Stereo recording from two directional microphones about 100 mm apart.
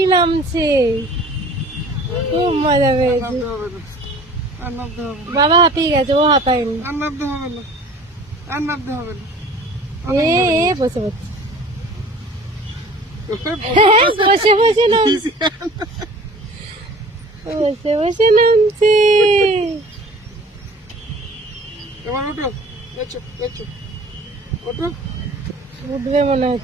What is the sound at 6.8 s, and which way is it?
Speech, 20° right (ahead or behind).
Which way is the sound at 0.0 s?
45° right (ahead or behind).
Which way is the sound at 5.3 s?
45° right (ahead or behind).